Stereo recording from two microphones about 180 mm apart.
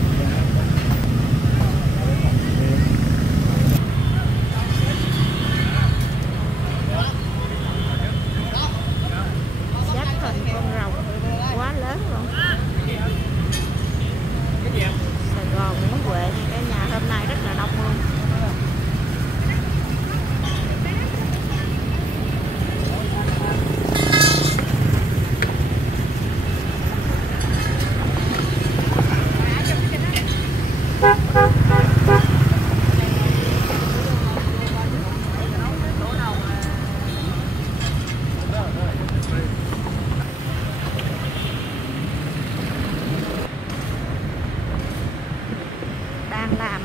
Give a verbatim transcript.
làm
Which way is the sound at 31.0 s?
35° left (ahead or behind).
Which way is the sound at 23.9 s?
30° right (ahead or behind).